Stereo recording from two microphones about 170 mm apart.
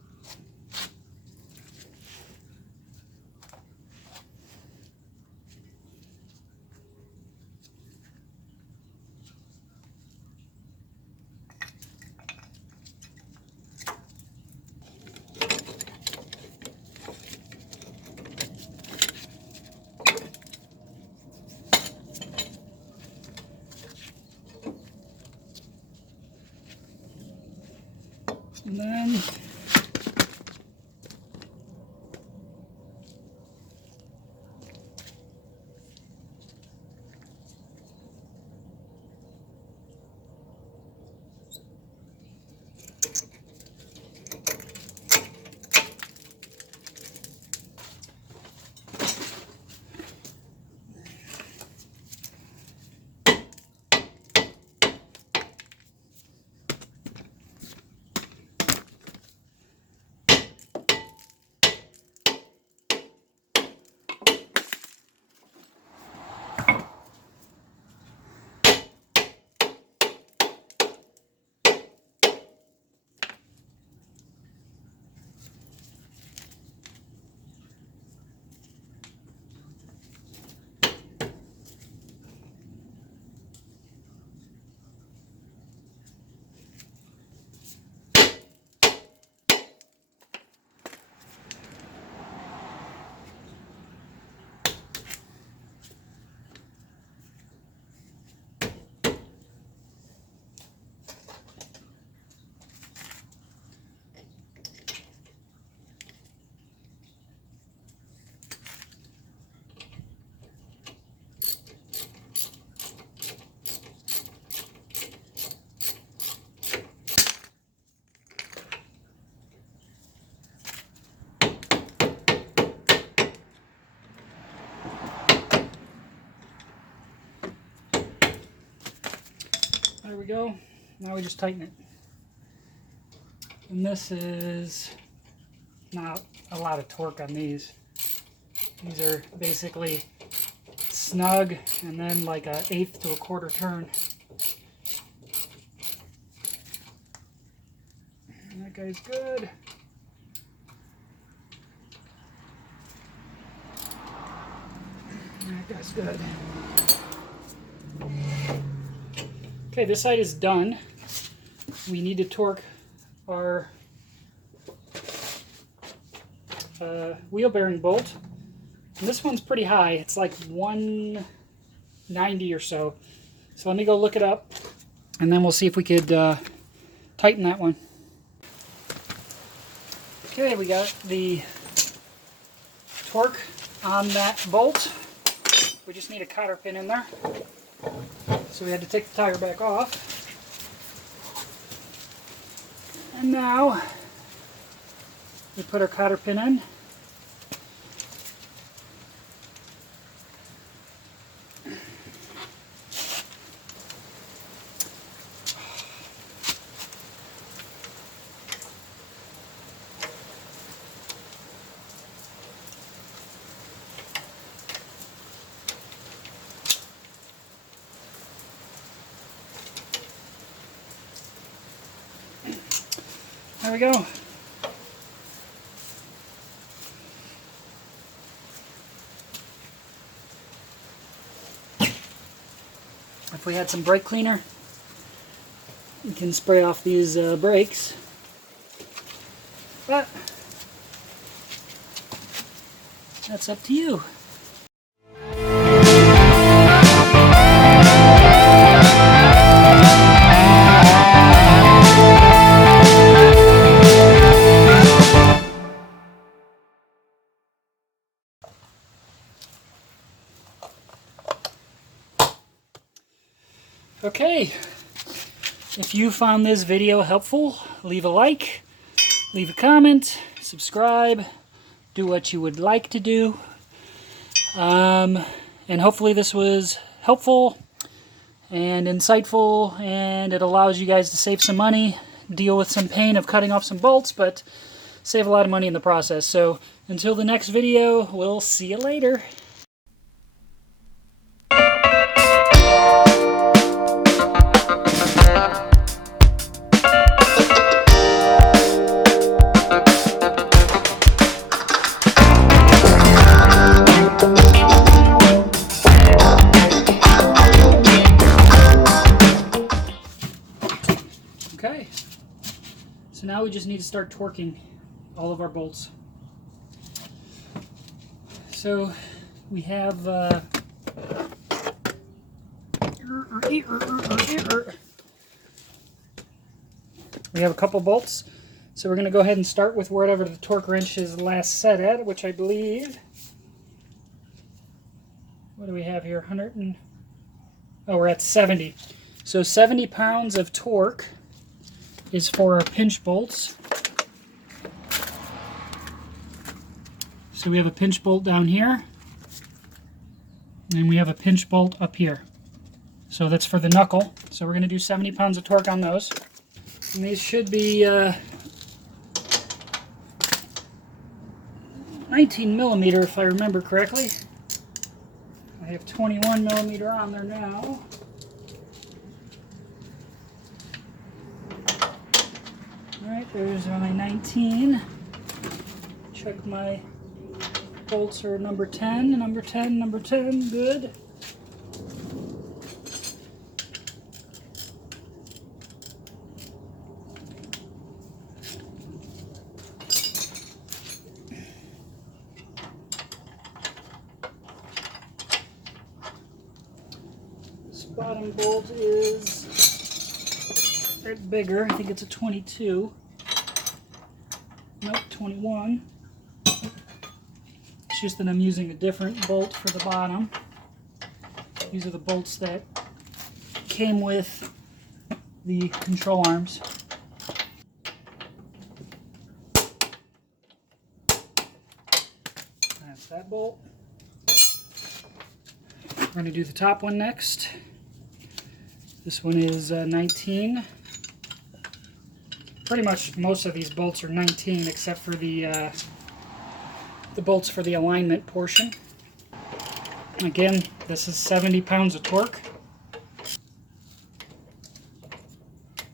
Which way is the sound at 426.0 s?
55° right (ahead or behind).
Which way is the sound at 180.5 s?
35° right (ahead or behind).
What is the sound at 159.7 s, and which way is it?
Speech, 45° right (ahead or behind).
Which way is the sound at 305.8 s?
Centre (ahead or behind).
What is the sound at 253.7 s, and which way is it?
Music, centre (ahead or behind).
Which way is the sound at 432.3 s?
55° right (ahead or behind).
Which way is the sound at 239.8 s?
15° right (ahead or behind).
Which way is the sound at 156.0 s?
5° right (ahead or behind).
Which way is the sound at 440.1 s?
50° right (ahead or behind).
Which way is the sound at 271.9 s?
25° right (ahead or behind).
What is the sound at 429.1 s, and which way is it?
Cutlery, 55° right (ahead or behind).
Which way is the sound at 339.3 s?
25° right (ahead or behind).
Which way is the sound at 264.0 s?
35° right (ahead or behind).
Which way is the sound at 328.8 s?
20° right (ahead or behind).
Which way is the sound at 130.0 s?
45° right (ahead or behind).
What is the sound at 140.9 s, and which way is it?
Mechanisms, centre (ahead or behind).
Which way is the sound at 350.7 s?
40° right (ahead or behind).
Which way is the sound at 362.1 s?
65° right (ahead or behind).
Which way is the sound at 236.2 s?
40° right (ahead or behind).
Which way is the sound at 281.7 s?
25° right (ahead or behind).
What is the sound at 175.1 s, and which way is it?
Speech, 55° right (ahead or behind).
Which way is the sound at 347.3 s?
40° right (ahead or behind).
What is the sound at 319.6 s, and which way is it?
Speech, 55° left (ahead or behind).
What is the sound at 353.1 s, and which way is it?
Speech, 40° right (ahead or behind).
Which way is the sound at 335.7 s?
50° right (ahead or behind).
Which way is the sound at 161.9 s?
40° right (ahead or behind).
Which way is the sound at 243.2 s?
25° right (ahead or behind).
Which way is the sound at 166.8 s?
40° right (ahead or behind).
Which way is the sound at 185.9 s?
50° right (ahead or behind).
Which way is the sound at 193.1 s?
30° right (ahead or behind).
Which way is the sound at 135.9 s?
5° left (ahead or behind).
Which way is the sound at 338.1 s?
45° right (ahead or behind).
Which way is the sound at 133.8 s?
Centre (ahead or behind).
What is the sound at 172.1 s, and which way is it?
Speech, 40° right (ahead or behind).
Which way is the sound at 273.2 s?
45° right (ahead or behind).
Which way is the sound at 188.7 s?
35° right (ahead or behind).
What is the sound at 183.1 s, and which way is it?
Speech, 35° right (ahead or behind).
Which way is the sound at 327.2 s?
15° right (ahead or behind).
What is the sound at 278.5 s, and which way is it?
Mantra, 25° right (ahead or behind).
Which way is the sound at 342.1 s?
30° right (ahead or behind).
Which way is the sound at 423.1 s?
55° right (ahead or behind).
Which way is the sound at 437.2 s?
45° right (ahead or behind).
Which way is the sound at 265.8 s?
35° right (ahead or behind).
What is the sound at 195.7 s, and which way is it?
Speech, 25° right (ahead or behind).